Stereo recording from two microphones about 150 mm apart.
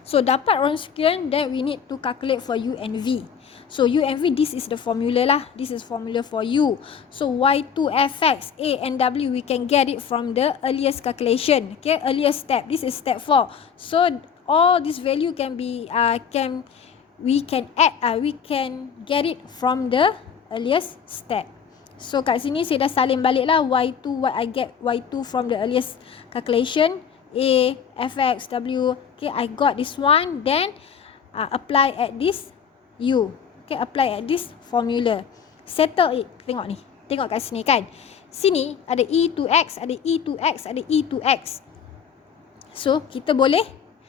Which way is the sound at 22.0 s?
35° left (ahead or behind).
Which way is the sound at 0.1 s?
40° left (ahead or behind).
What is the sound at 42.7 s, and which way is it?
A woman's voice, 35° left (ahead or behind).